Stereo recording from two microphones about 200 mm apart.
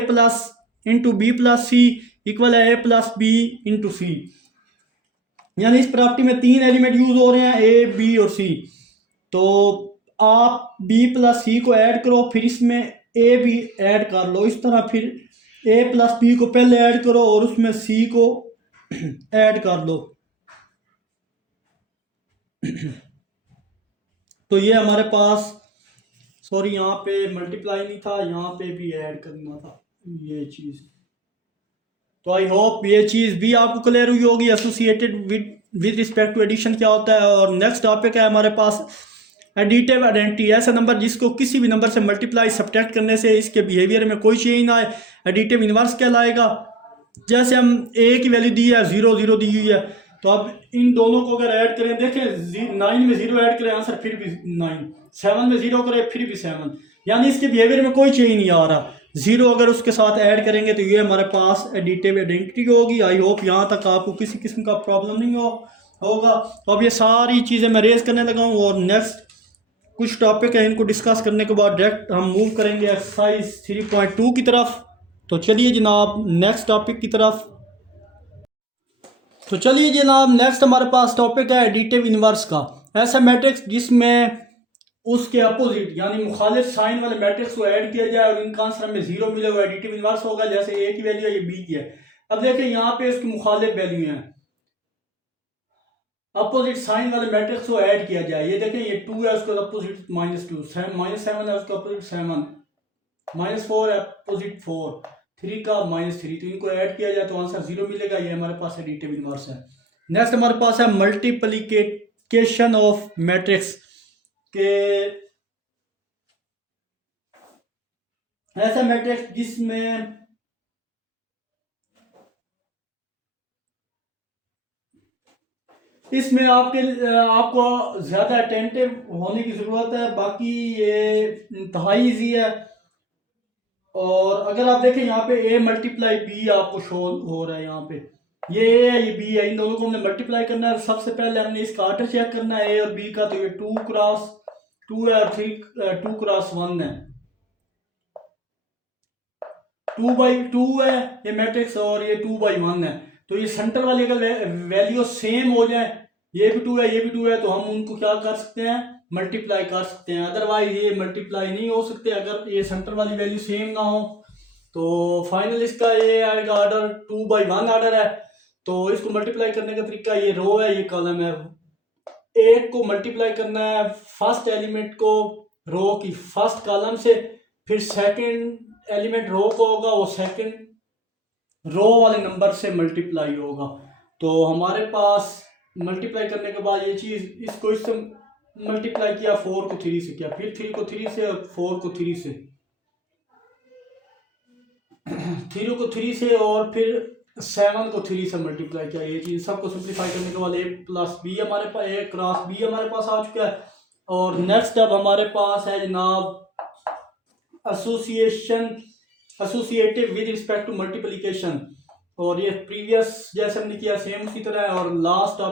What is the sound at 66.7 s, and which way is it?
A man's voice, 60° right (ahead or behind).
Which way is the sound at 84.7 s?
60° right (ahead or behind).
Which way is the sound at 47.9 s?
55° right (ahead or behind).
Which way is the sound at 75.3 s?
25° right (ahead or behind).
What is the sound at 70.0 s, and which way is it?
Speech, 45° right (ahead or behind).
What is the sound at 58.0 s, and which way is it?
A man's voice, 50° right (ahead or behind).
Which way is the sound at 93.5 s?
50° right (ahead or behind).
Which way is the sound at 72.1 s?
50° right (ahead or behind).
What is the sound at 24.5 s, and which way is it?
Speech, 60° right (ahead or behind).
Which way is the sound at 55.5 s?
35° right (ahead or behind).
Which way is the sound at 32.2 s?
40° right (ahead or behind).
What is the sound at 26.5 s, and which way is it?
Speech, 60° right (ahead or behind).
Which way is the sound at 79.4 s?
25° right (ahead or behind).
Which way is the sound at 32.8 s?
60° right (ahead or behind).